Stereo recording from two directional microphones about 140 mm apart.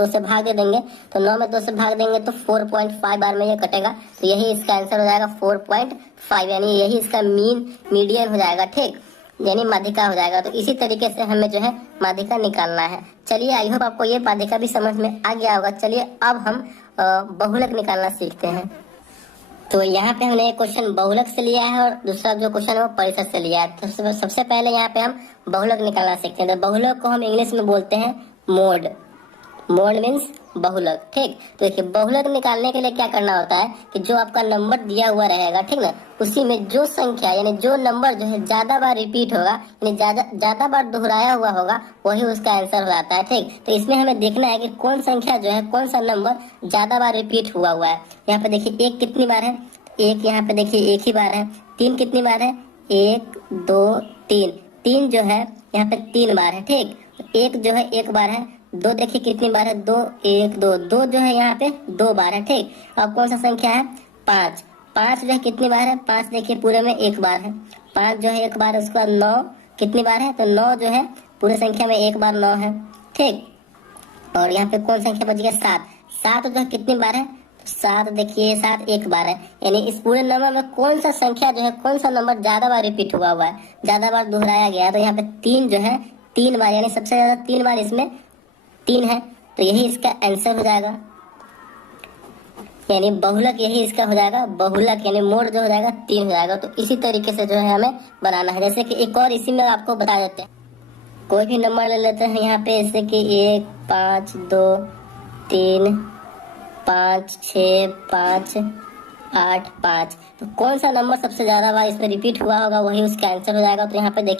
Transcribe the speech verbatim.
दो से भाग दे देंगे तो नौ में दो से भाग देंगे तो चार पॉइंट पाँच बार में ये कटेगा। तो यही इसका आंसर हो जाएगा चार पॉइंट पाँच, यानी यही इसका मीन मीडियन हो जाएगा, ठीक, यानी माध्यिका हो जाएगा। तो इसी तरीके से हमें जो है माध्यिका निकालना है। चलिए आई होप आपको ये माध्यिका भी समझ में आ गया होगा। चलिए अब हम बहुलक निकालना सीखते हैं। तो यहाँ पे हमने एक क्वेश्चन बहुलक से लिया है और दूसरा जो क्वेश्चन है वो परिसर से लिया है। तो सबसे पहले यहाँ पे हम बहुलक निकालना सीखते हैं। तो बहुलक को हम इंग्लिश में बोलते हैं मोड। मोड मीन्स बहुलक, ठीक। तो देखिए बहुलक निकालने के लिए क्या करना होता है कि जो आपका नंबर दिया हुआ रहेगा, ठीक ना, उसी में जो संख्या यानी जो नंबर जो है ज्यादा बार रिपीट होगा यानी ज्यादा ज्यादा बार दोहराया हुआ होगा वही उसका आंसर हो जाता है, ठीक। तो इसमें हमें देखना है कि कौन संख्या जो है कौन सा नंबर ज्यादा बार रिपीट हुआ हुआ है। यहाँ पे देखिए एक कितनी बार है, एक यहाँ पे देखिए एक ही बार है। तीन कितनी बार है, एक दो तीन, तीन जो है यहाँ पे तीन बार है, ठीक। एक जो है एक बार है। दो देखिए कितनी बार है, दो एक दो, दो जो है यहाँ पे दो बार है, ठीक। अब कौन सा संख्या है, पाँच, पाँच जो है कितनी बार है, पाँच देखिए पूरे में एक बार है, पाँच जो है एक बार। उसके बाद नौ कितनी बार है, तो नौ जो है पूरे संख्या में एक बार नौ है, ठीक। और यहाँ पे कौन संख्या बच गया, सात, सात जो है कितनी बार है, सात देखिए सात एक बार है। यानी इस पूरे नंबर में कौन सा संख्या जो है कौन सा नंबर ज्यादा बार रिपीट हुआ हुआ है, ज्यादा बार दोहराया गया है। तो यहाँ पे तीन जो है तीन बार, यानी सबसे ज्यादा तीन बार इसमें तीन है। तो यही इसका आंसर हो जाएगा, यानी बहुलक यही इसका हो जाएगा, बहुलक यानी मोड जो हो जाएगा तीन हो जाएगा। तो इसी तरीके से जो है हमें बनाना है। जैसे कि एक और इसी में आपको बता देते हैं, कोई भी नंबर ले लेते हैं यहाँ पे, जैसे कि एक पाँच दो तीन पाँच छः पाँच आठ पाँच। तो कौन सा नंबर सबसे ज्यादा बार इसमें रिपीट हुआ होगा वही उसका आंसर हो जाएगा। तो यहाँ पे देखिए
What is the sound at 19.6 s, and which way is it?
A woman's voice, 40° right (ahead or behind).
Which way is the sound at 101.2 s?
50° right (ahead or behind).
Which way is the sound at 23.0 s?
30° right (ahead or behind).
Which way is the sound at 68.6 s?
50° right (ahead or behind).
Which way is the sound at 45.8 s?
40° right (ahead or behind).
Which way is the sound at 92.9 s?
45° right (ahead or behind).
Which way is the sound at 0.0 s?
40° right (ahead or behind).